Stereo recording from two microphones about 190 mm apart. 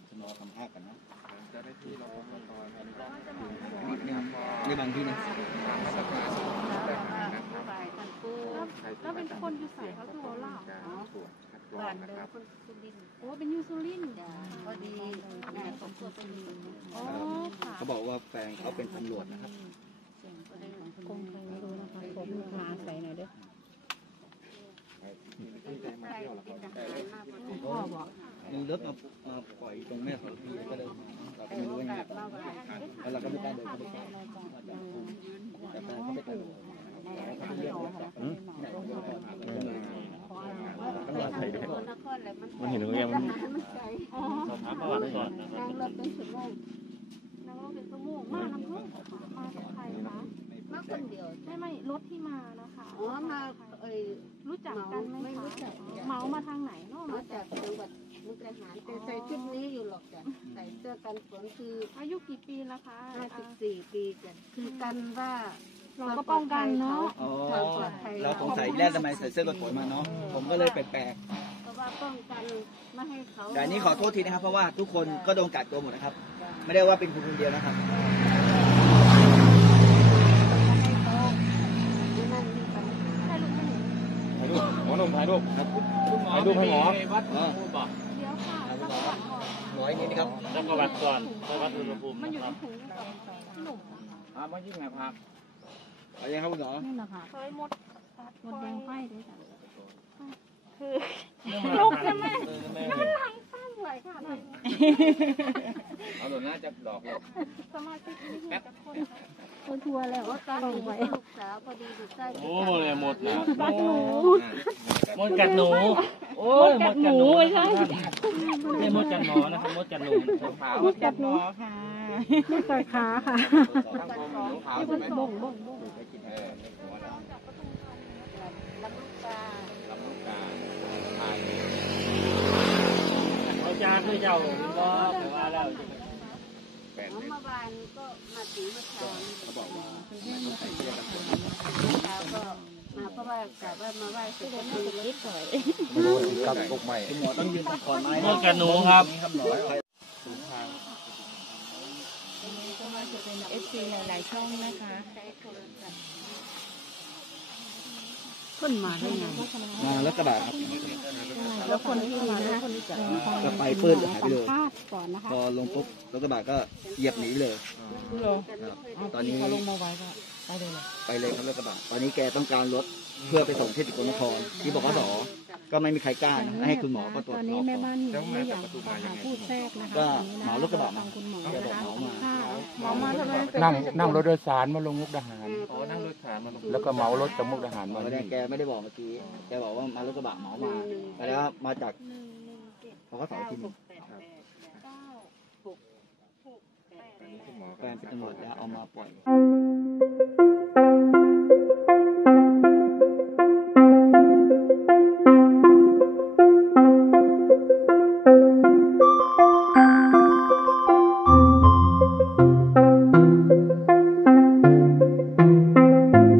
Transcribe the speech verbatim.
จะรอทำภาพกันนะจะได้ที่รอปภอันนี้ก็ไม่บางที่นะแล้วเป็นคนอยู่ใส่เขาคือว่าเล่าบ้านเดิมคนสุรินทร์โอ้เป็นยูสุรินทร์พอดีงานของตัวเป็นอ๋อค่ะเขาบอกว่าแฟนเขาเป็นตำรวจนะครับคงใครไม่รู้นะคะผมมาใส่หน่อยเด้อพ่อบอกมีรถมาปล่อยตรงแม่ของพี่ก็เลยเราไม่รู้ไงแล้วเราก็ไม่ได้เดินไปแต่แฟนเขาไม่เจอมันเห็นว่ายังมันใจสอบถามประวัติก่อนนั่งรถเป็นชั่วโมงนั่งรถเป็นชั่วโมงมาน้ำเพิ่มมาจากใครคะมาคนเดียวไม่ไม่รถที่มานะคะอ๋อมาเอ่ยรู้จักกันไหมคะเมามาทางไหนเนาะมาจากจังหวัดมุกดาหารแต่ใส่ชุดนี้อยู่หรอกจ้ะใส่เสื้อกันฝนคืออายุกี่ปีแล้วคะห้าสิบสี่ปีจ้ะคือกันว่าเราก็ป้องกันเนาะเราสงสัยแล้วทำไมใส่เสื้อกันฝนมาเนาะผมก็เลยแปลกๆเพราะว่าป้องกันไม่ให้เขาแต่นี้ขอโทษทีนะครับเพราะว่าทุกคนก็โดนกักตัวหมดนะครับไม่ได้ว่าเป็นคุณคนเดียวนะครับหมอหนุ่มถ่ายรูปถ่ายรูปให้หมอวัดบอกเดี๋ยวค่ะตั้งประวัติก่อนหมออย่างนี้นะครับตั้งประวัติก่อนวัดอุณหภูมิมันอยู่ในถุงกับพี่หนุ่มอ่ามายิ่งไงพักอะไรครับคุณหมอนี่แหละค่ะเคยหมดหมดแดงไฟด้วยค่ะคือลุกใช่ไหมมันหลังสั้นเลยค่ะเอาหนุนหน้าจะดอกเลยสมาธิแป๊บคนทัวร์แล้วตาหนูลูกสาวพอดีดูใต้โอ้เลยหมดนะกัดหนูหมดกัดหนูโอ้ยหมดกัดหนูไม่ใช่ไม่หมดกัดหมอนะครับหมดกัดหนูหมดกัดหนูค่ะไม่ใส่ขาค่ะที่บนบ่งบ่งบ่งลำลูกกาลำลูกกาเขาจ้าคือเจ้าก็แต่ว่าเราเมื่อวานก็มาถึงเมื่อเช้าเขาบอกว่าเขาใส่เสื้อกันฝนเช้าก็มาเพราะว่ากะว่ามาไหว้เสร็จก็คือลิฟต์ถอยไม่รู้กับพวกใหม่คุณหมอต้องยืนตะคอนไม้หมดกันหนูครับก็มาจะเป็นเอฟซีหลายๆช่องนะคะขึ้นมาได้ไงมาแล้วกระดาษครับแล้วคนที่มาจะไปเปิดหายไปเลยพอลงปุ๊บแล้วกระดาษก็เหยียบหนีเลยตอนนี้เขาลงมาไว้ก็ไปเลยไปเลยครับแล้วกระดาษตอนนี้แกต้องการรถเพื่อไปส่งที่สกลนครที่บกส.ก็ไม่มีใครกล้าให้คุณหมอก็ตรวจสอบตอนนี้แม่บ้านไม่อยากพูดแทรกนะคะก็เหมารถกระบะมาแกบอกเหมามาเหมามาทำไมนั่งนั่งรถโดยสารมาลงมุกดาหารอ๋อนั่งรถสารมาลงแล้วก็เหมารถจากมุกดาหารมาแกไม่ได้บอกเมื่อกี้แกบอกว่ามารถกระบะเหมามาแล้วมาจากบกส.ที่นี่แฟนเป็นตำรวจแล้วเอามาปล่อย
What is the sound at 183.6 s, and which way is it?
Speech, 10° right (ahead or behind).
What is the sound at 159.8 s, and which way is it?
Speech, 50° left (ahead or behind).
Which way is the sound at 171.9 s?
45° left (ahead or behind).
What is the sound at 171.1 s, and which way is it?
Speech, 55° left (ahead or behind).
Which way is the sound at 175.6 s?
45° left (ahead or behind).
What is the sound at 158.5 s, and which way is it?
Speech, 20° left (ahead or behind).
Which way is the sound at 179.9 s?
50° left (ahead or behind).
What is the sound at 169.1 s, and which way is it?
Speech, 50° left (ahead or behind).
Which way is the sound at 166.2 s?
55° left (ahead or behind).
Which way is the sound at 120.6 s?
25° right (ahead or behind).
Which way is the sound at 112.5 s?
40° right (ahead or behind).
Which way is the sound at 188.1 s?
45° left (ahead or behind).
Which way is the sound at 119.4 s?
20° left (ahead or behind).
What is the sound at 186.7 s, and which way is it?
Speech, 10° right (ahead or behind).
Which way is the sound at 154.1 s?
55° right (ahead or behind).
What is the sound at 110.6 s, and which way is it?
Speech, 10° left (ahead or behind).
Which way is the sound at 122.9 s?
10° left (ahead or behind).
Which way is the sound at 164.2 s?
35° right (ahead or behind).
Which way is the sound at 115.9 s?
30° right (ahead or behind).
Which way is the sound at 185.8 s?
50° left (ahead or behind).